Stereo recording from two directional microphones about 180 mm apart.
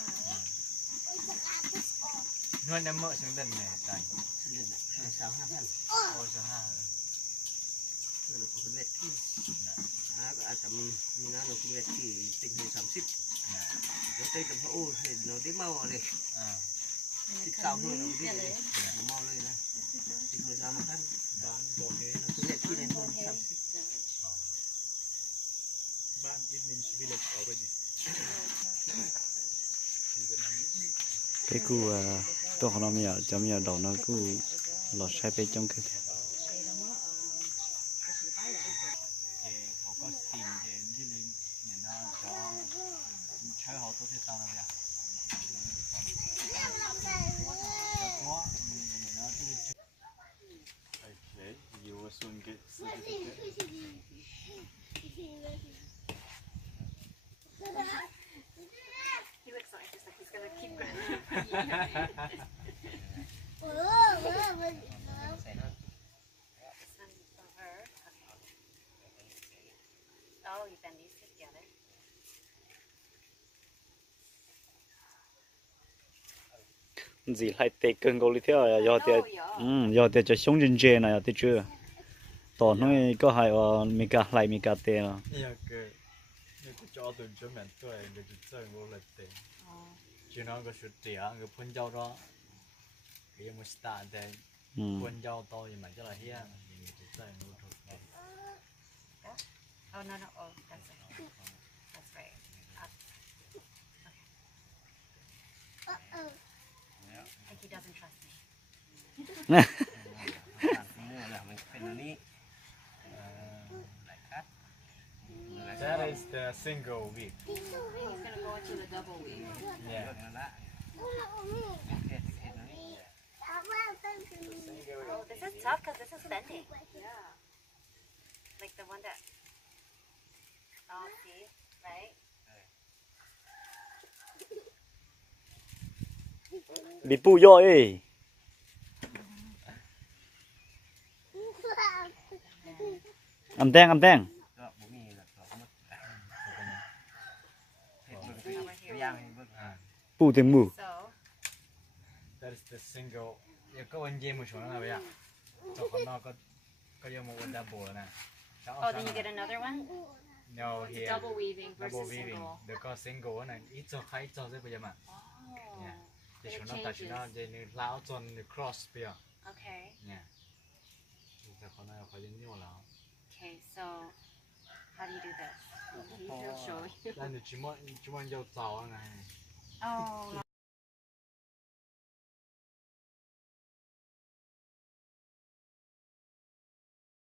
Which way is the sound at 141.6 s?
45° left (ahead or behind).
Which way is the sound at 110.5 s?
Centre (ahead or behind).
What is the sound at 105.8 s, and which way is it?
Children playing, 45° left (ahead or behind).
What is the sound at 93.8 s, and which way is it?
Speech, 15° left (ahead or behind).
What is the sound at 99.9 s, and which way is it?
Speech, centre (ahead or behind).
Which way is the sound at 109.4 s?
Centre (ahead or behind).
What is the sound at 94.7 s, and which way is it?
Speech, centre (ahead or behind).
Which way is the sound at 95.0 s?
15° left (ahead or behind).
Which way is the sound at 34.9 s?
Centre (ahead or behind).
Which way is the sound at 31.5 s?
Centre (ahead or behind).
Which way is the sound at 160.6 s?
15° left (ahead or behind).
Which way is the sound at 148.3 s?
Centre (ahead or behind).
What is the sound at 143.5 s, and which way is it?
Speech, 5° left (ahead or behind).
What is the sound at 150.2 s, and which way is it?
Speech, 10° left (ahead or behind).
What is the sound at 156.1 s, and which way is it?
Speech, 10° left (ahead or behind).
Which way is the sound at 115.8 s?
10° left (ahead or behind).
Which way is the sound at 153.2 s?
10° left (ahead or behind).